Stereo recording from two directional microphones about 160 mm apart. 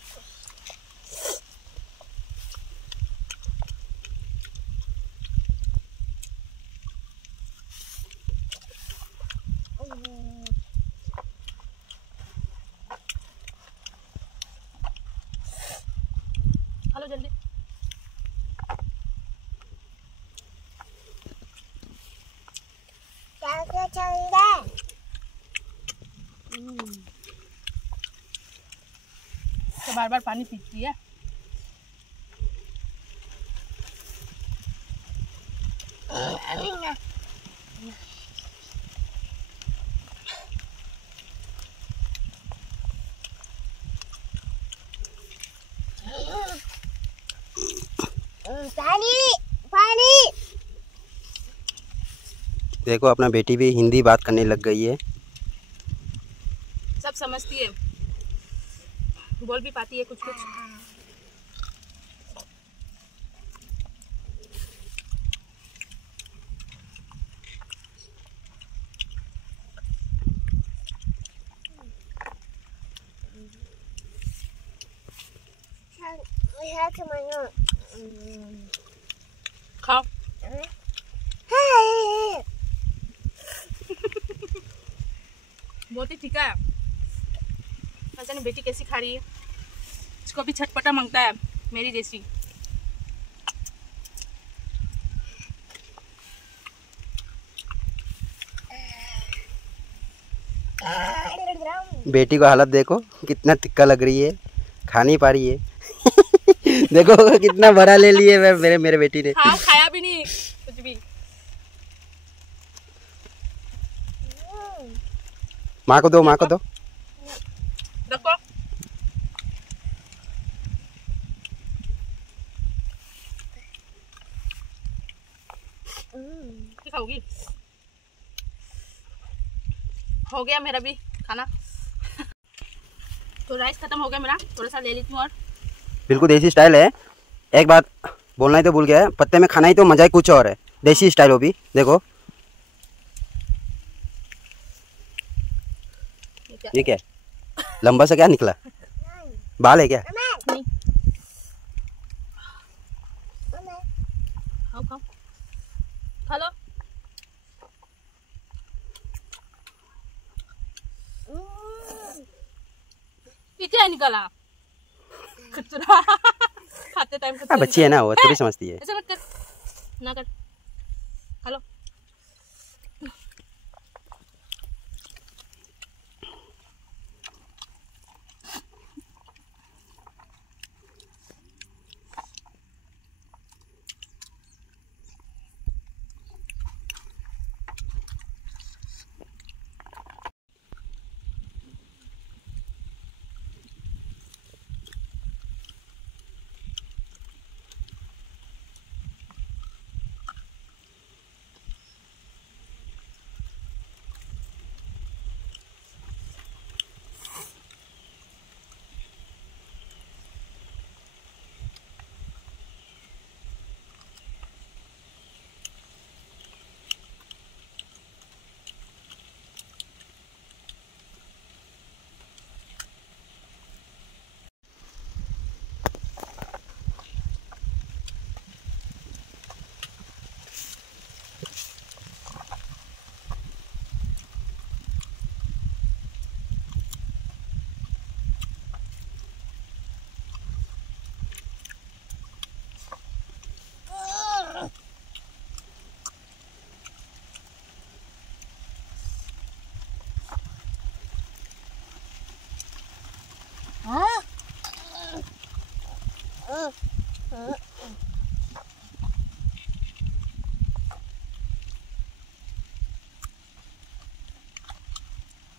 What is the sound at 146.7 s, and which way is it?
A man's voice, 10° right (ahead or behind).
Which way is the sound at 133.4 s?
30° right (ahead or behind).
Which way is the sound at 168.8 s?
35° right (ahead or behind).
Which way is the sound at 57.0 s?
20° right (ahead or behind).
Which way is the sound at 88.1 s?
15° right (ahead or behind).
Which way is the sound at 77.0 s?
15° left (ahead or behind).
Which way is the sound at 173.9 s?
20° right (ahead or behind).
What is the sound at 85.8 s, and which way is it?
Speech, 15° right (ahead or behind).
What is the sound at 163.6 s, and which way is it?
A woman's voice, 25° right (ahead or behind).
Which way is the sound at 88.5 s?
15° right (ahead or behind).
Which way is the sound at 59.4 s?
10° right (ahead or behind).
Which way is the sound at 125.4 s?
5° right (ahead or behind).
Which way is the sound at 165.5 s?
35° right (ahead or behind).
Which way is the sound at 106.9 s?
10° right (ahead or behind).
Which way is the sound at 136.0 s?
10° right (ahead or behind).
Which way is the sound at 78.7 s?
20° right (ahead or behind).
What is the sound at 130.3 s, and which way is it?
Speech, 15° right (ahead or behind).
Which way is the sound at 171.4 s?
35° right (ahead or behind).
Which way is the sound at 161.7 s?
10° right (ahead or behind).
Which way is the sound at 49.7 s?
Centre (ahead or behind).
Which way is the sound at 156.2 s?
25° right (ahead or behind).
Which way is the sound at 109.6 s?
30° right (ahead or behind).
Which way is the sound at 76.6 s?
Centre (ahead or behind).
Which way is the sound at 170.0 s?
35° right (ahead or behind).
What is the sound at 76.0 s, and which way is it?
Clip-clop, 15° left (ahead or behind).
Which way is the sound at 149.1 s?
5° right (ahead or behind).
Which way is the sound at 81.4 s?
10° right (ahead or behind).